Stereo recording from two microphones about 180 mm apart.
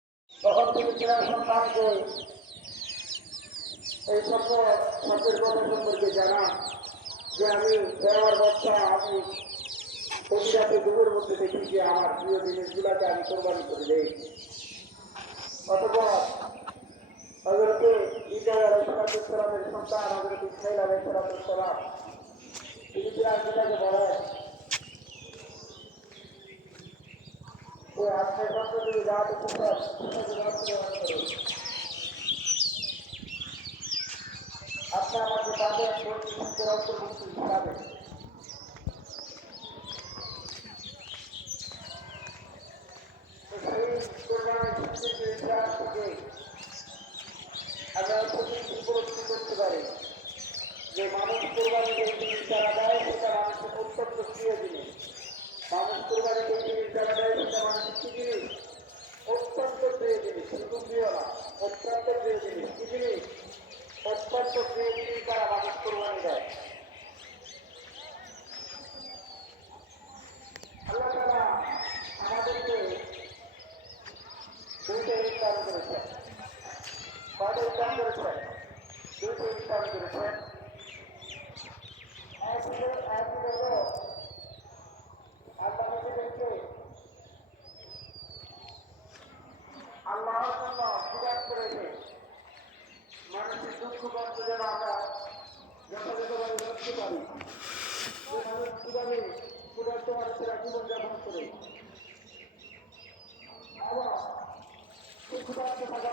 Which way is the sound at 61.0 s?
50° right (ahead or behind).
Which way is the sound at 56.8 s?
75° right (ahead or behind).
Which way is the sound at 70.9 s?
70° right (ahead or behind).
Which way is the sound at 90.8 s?
30° right (ahead or behind).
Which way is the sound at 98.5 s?
45° left (ahead or behind).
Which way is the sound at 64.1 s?
45° right (ahead or behind).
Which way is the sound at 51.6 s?
45° right (ahead or behind).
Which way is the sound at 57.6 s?
80° right.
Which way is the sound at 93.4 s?
30° right (ahead or behind).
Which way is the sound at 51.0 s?
40° right (ahead or behind).